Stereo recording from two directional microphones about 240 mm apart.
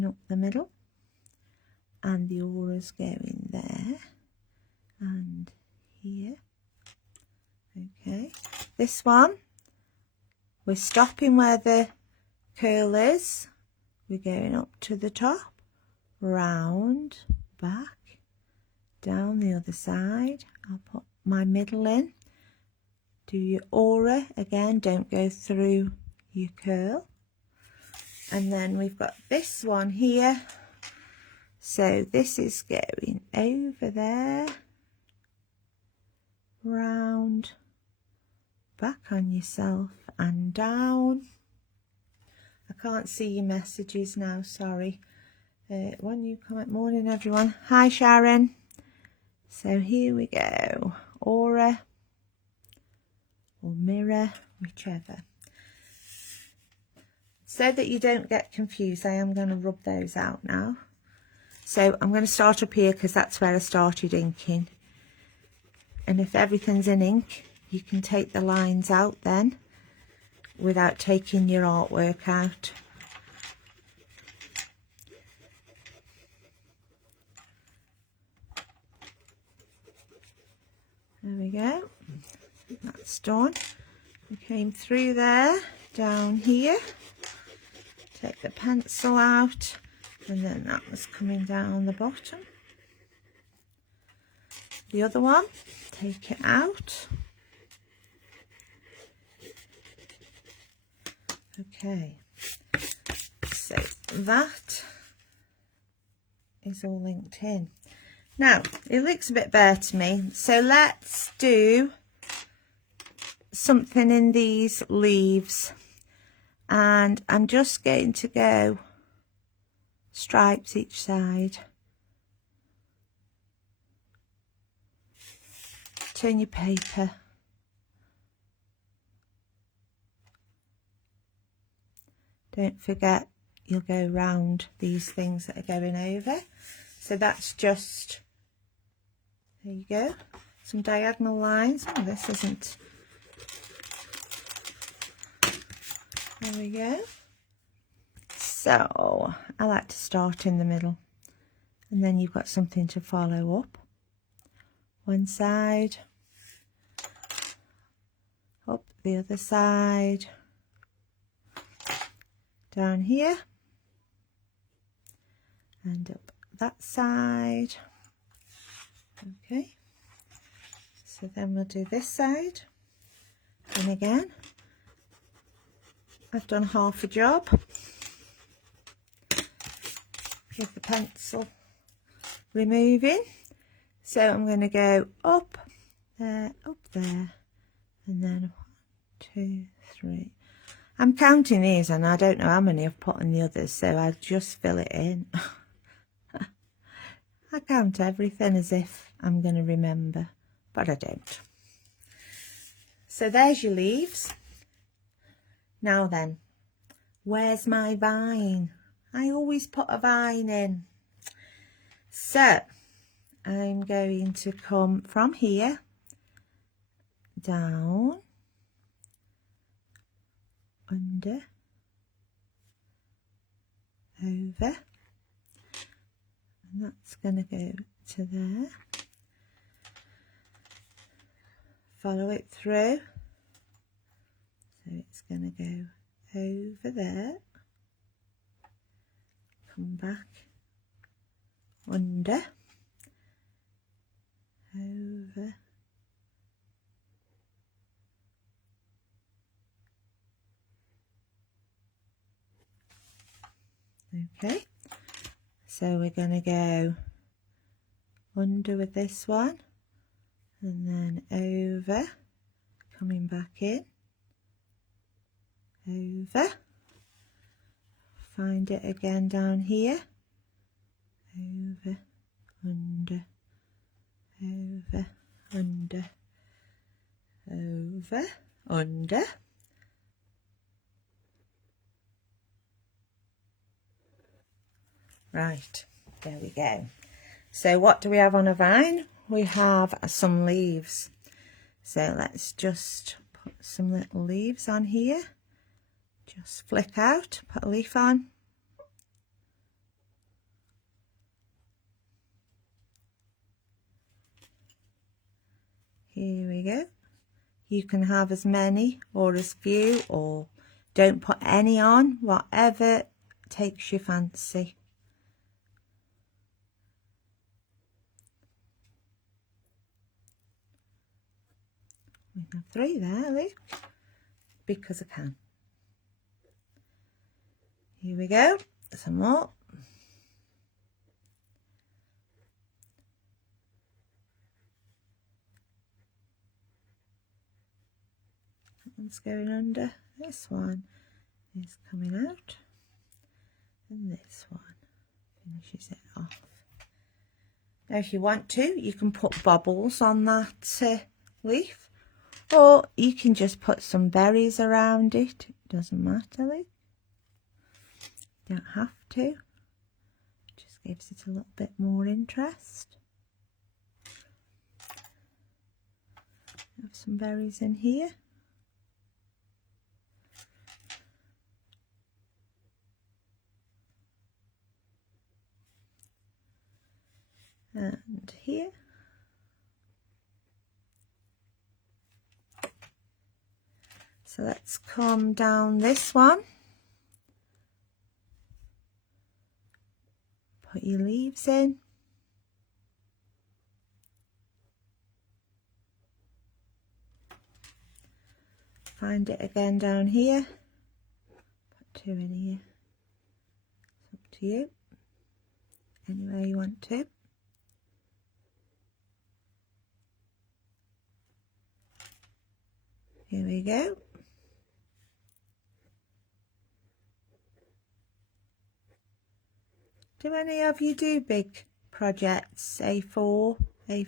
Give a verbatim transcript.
up the middle, and the auras going there and here. Okay, this one we're stopping where the curl is, we're going up to the top, round, back, down the other side. I'll put my middle in. Do your aura again, don't go through your curl. And then we've got this one here, so this is going over there, round, back on yourself and down. I can't see your messages now, sorry. Uh, one new comment. Morning everyone. Hi Sharon. So here we go, aura or mirror, whichever. So that you don't get confused, I am going to rub those out now. So I'm going to start up here because that's where I started inking. And if everything's in ink, you can take the lines out then without taking your artwork out. There we go. That's done. We came through there, down here. Take the pencil out, and then that was coming down the bottom. The other one, take it out. Okay, so that is all linked in. Now, it looks a bit bare to me, so let's do something in these leaves. And I'm just going to go stripes each side. Turn your paper. Don't forget, you'll go round these things that are going over. So that's just, there you go, some diagonal lines. Oh, this isn't, there we go. So I like to start in the middle, and then you've got something to follow up. One side, up the other side, down here, and up that side. Okay, so then we'll do this side, and again I've done half a job. With the pencil removing, so I'm going to go up there, up there, and then one, two, three. I'm counting these and I don't know how many I've put in the others, so I just fill it in. I count everything as if I'm going to remember, but I don't. So there's your leaves. Now then, where's my vine? I always put a vine in. So I'm going to come from here down, under, over, and that's going to go to there. Follow it through, so it's going to go over there, come back under, over, okay, so we're going to go under with this one and then over, coming back in, over, find it again down here, over, under, over, under, over, under, right, there we go. So what do we have on a vine? We have some leaves, so let's just put some little leaves on here, just flick out, put a leaf on, here we go. You can have as many or as few, or don't put any on, whatever takes your fancy. We have three there, Luke, because I can. Here we go, some more. That one's going under, this one is coming out, and this one finishes it off. Now if you want to, you can put bobbles on that uh, leaf. Or you can just put some berries around it. It doesn't matter, Luke. You don't have to. It just gives it a little bit more interest. Have some berries in here. And here. So let's come down this one, put your leaves in, find it again down here, put two in here, it's up to you, anywhere you want to. Here we go. Do any of you do big projects, A four, A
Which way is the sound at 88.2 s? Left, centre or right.
Left.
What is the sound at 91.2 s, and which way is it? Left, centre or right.
Speech, left.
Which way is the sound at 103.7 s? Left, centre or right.
Left.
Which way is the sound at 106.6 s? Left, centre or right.
Left.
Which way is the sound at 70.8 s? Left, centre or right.
Left.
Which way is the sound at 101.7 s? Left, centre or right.
Left.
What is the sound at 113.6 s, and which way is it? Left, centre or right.
Speech, left.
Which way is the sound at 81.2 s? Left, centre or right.
Left.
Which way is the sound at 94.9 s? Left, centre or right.
Left.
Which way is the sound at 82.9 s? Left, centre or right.
Left.